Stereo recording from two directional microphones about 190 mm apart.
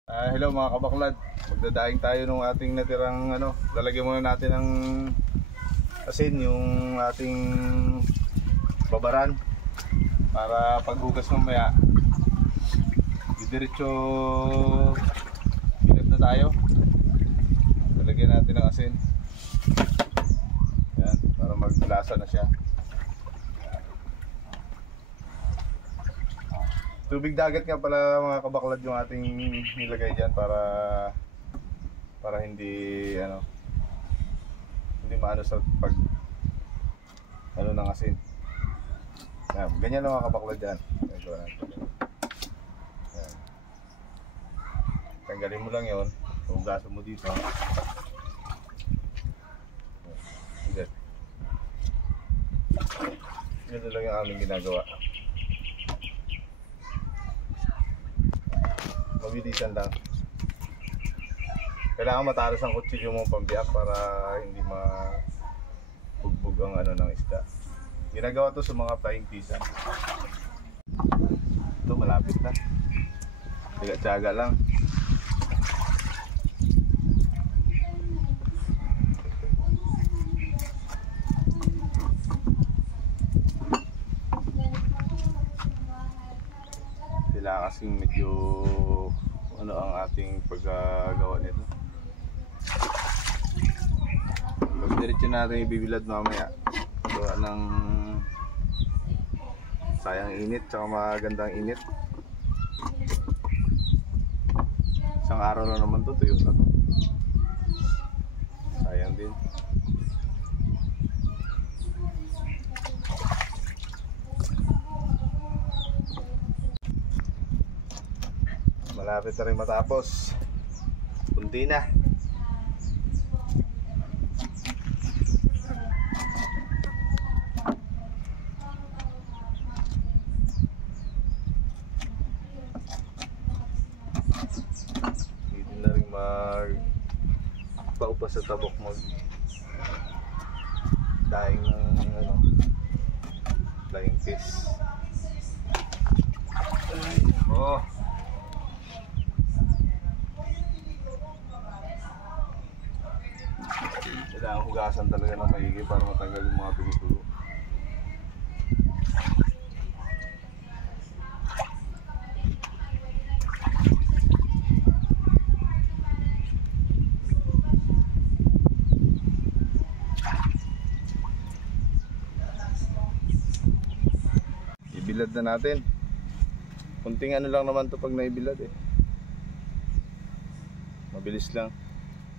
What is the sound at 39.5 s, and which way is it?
Speech, 5° right (ahead or behind).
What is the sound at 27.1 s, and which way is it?
Speech, 5° right (ahead or behind).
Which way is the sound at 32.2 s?
5° right (ahead or behind).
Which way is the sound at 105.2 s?
5° right (ahead or behind).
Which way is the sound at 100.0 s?
5° right (ahead or behind).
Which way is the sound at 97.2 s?
10° right (ahead or behind).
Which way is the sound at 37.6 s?
5° right (ahead or behind).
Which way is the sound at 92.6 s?
20° left (ahead or behind).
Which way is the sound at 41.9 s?
Centre (ahead or behind).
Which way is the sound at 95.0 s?
10° right (ahead or behind).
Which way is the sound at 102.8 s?
5° left (ahead or behind).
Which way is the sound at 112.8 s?
15° left (ahead or behind).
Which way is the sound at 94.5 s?
5° left (ahead or behind).